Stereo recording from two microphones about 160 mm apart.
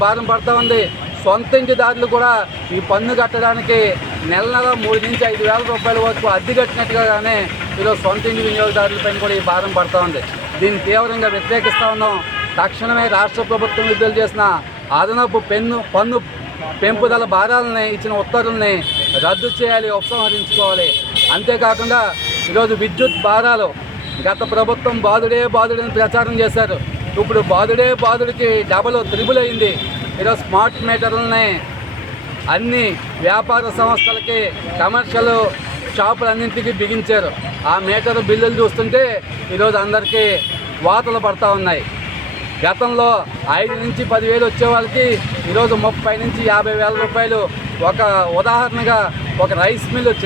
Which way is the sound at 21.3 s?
30° right (ahead or behind).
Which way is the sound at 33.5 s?
25° right (ahead or behind).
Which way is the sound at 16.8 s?
25° right (ahead or behind).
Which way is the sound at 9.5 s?
30° right (ahead or behind).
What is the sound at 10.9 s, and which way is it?
Speech, 30° right (ahead or behind).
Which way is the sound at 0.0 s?
25° right (ahead or behind).